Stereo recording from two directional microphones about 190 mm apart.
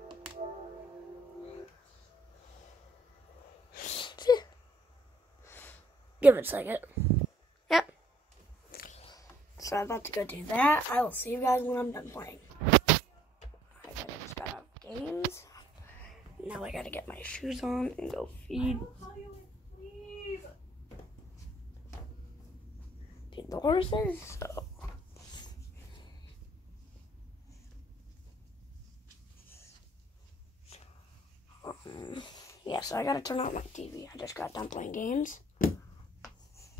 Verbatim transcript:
Give it a second. Yep. So I'm about to go do that. I will see you guys when I'm done playing. I gotta just got out of games. Now I gotta get my shoes on and go feed. Feed the horses. So. Um, yeah, so I gotta turn on my T V. I just got done playing games.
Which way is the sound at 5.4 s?
10° left (ahead or behind).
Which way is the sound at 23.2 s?
20° left (ahead or behind).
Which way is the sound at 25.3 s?
25° left (ahead or behind).